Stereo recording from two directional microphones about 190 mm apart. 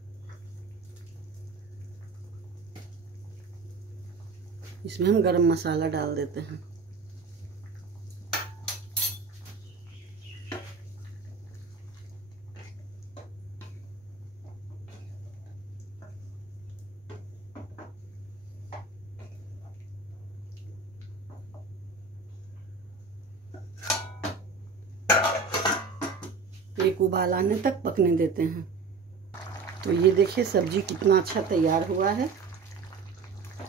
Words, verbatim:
इसमें हम गरम मसाला डाल देते हैं। एक उबाल आने तक पकने देते हैं। तो ये देखिए सब्जी कितना अच्छा तैयार हुआ है।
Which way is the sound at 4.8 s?
60° right (ahead or behind).